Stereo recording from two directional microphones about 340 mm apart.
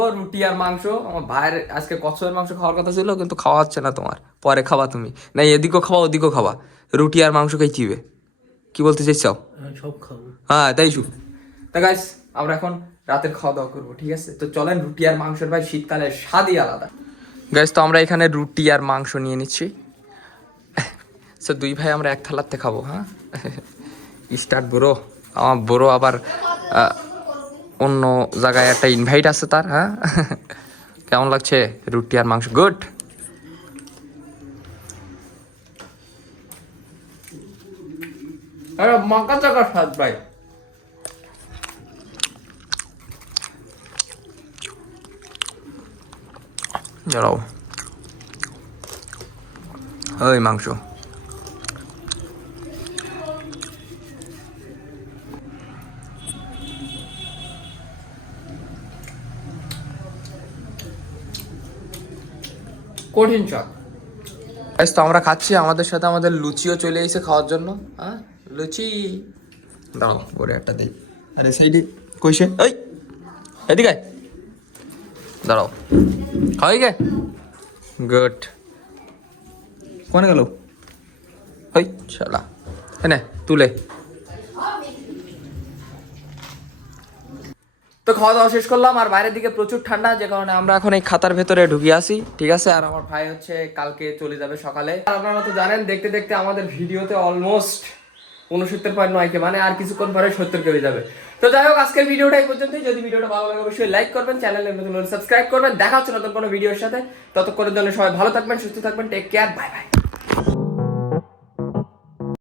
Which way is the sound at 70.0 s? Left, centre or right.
Centre.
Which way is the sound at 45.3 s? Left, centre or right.
Centre.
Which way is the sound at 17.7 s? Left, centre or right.
Centre.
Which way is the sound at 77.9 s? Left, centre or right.
Centre.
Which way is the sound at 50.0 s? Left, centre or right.
Centre.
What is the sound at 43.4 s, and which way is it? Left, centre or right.
Biting, centre.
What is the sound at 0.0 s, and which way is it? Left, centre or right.
Speech, centre.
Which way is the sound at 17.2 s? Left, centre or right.
Centre.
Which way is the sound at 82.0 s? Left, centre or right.
Centre.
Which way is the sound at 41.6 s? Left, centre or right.
Centre.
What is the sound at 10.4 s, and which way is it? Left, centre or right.
Speech, centre.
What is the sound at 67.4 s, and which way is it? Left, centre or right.
Speech, centre.